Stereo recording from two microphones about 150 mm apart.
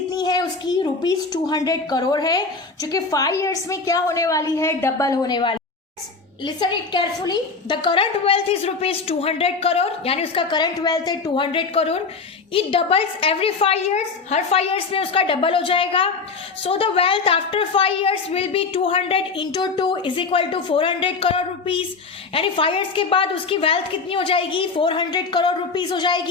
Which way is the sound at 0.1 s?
25° left (ahead or behind).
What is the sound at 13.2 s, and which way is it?
A woman's voice, 40° left (ahead or behind).